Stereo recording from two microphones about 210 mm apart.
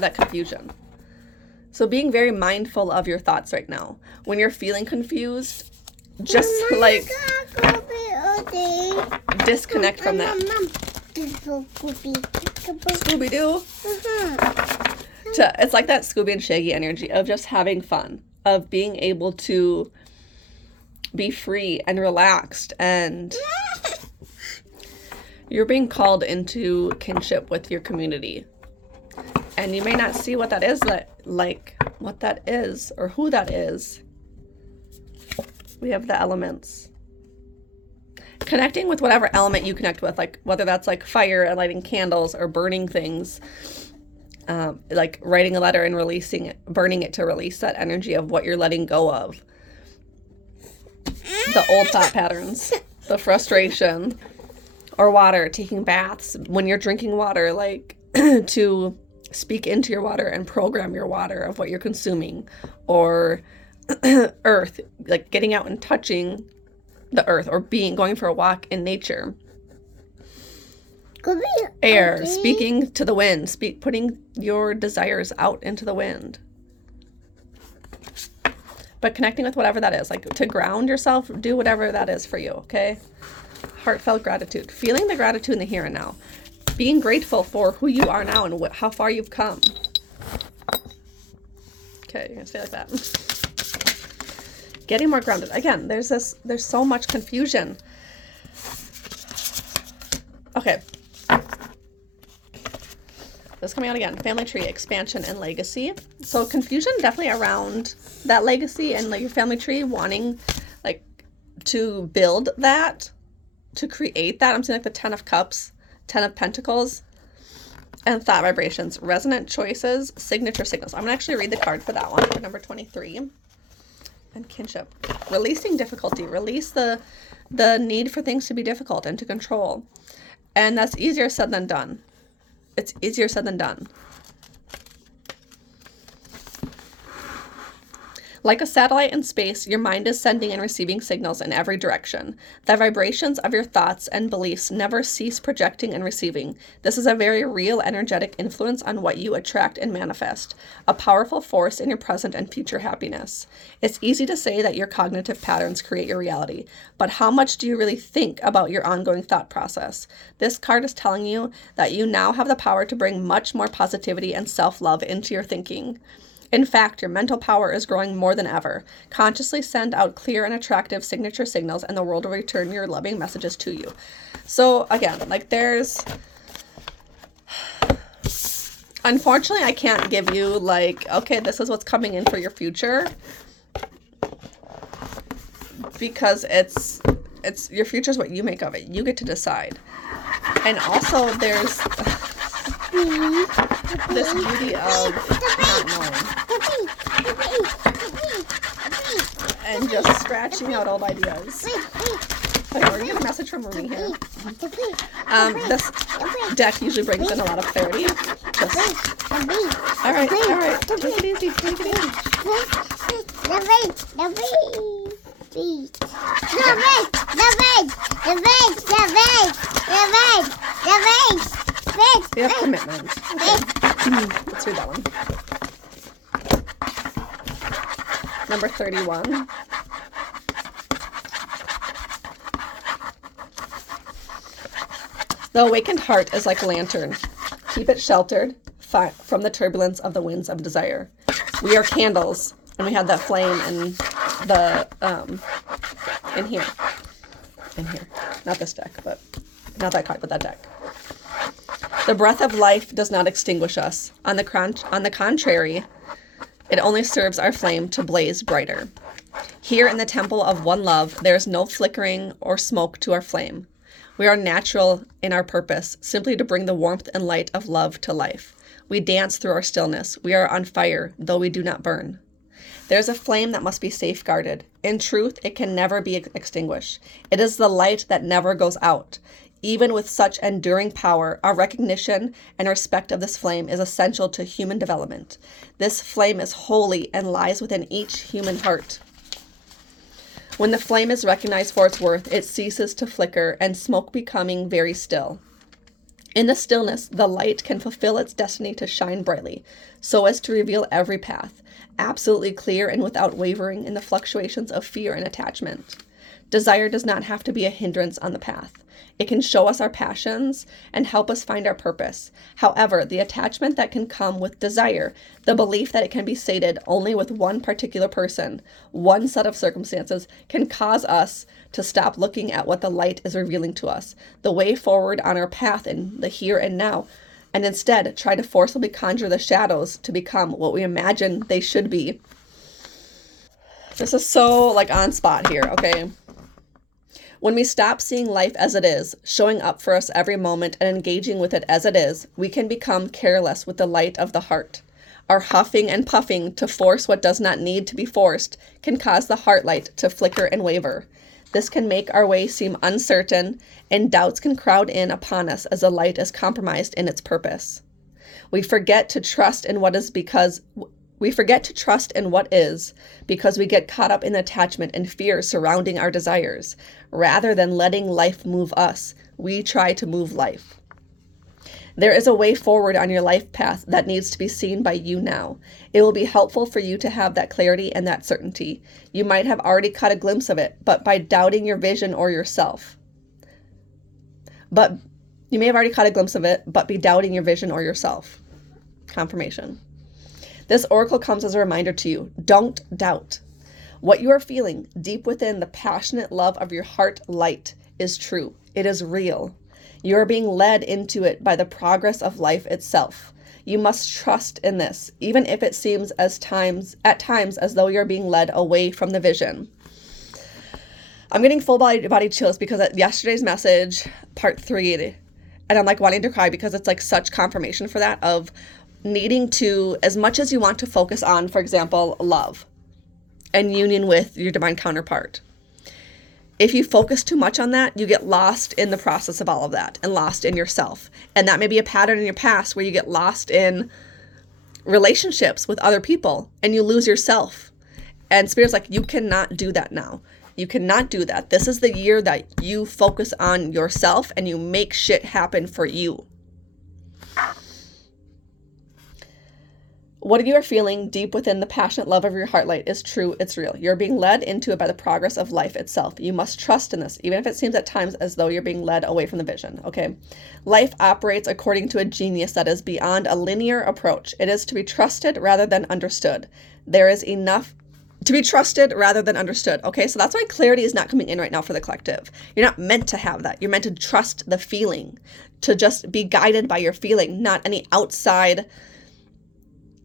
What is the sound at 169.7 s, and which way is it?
Speech, 30° left (ahead or behind).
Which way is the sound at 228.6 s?
35° left (ahead or behind).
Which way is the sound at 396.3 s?
10° left (ahead or behind).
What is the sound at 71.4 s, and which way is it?
A child's voice, 60° left (ahead or behind).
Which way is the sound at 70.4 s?
5° right (ahead or behind).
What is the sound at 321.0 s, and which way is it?
Speech, 15° right (ahead or behind).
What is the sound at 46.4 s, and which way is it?
Speech, 35° left (ahead or behind).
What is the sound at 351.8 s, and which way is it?
Speech, 35° left (ahead or behind).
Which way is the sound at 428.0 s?
15° right (ahead or behind).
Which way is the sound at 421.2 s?
30° left (ahead or behind).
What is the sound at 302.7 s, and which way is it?
Speech, 35° left (ahead or behind).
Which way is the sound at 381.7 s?
40° left (ahead or behind).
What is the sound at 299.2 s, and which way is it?
Speech, 35° left (ahead or behind).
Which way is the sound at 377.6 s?
15° right (ahead or behind).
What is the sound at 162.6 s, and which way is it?
Speech, 35° left (ahead or behind).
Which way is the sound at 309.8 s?
15° right (ahead or behind).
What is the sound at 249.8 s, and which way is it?
Speech, 30° left (ahead or behind).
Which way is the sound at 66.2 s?
35° left (ahead or behind).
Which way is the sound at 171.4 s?
40° left (ahead or behind).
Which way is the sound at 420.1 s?
20° right (ahead or behind).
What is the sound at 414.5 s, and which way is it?
Speech, 15° right (ahead or behind).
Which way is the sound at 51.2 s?
60° left (ahead or behind).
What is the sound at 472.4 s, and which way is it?
Speech, 15° right (ahead or behind).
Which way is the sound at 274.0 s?
15° right (ahead or behind).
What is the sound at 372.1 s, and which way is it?
Speech, 40° left (ahead or behind).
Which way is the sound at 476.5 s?
15° right (ahead or behind).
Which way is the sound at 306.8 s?
35° left (ahead or behind).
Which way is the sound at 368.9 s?
15° right (ahead or behind).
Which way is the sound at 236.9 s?
30° left (ahead or behind).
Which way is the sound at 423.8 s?
15° right (ahead or behind).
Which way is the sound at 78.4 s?
35° left (ahead or behind).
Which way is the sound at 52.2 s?
40° left (ahead or behind).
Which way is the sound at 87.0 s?
50° left (ahead or behind).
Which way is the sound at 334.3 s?
35° left (ahead or behind).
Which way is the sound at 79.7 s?
40° left (ahead or behind).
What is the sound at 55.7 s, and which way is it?
Speech, 35° left (ahead or behind).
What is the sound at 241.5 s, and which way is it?
Speech, 30° left (ahead or behind).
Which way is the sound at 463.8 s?
40° left (ahead or behind).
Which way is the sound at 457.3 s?
40° left (ahead or behind).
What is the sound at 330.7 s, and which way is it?
Speech, 15° right (ahead or behind).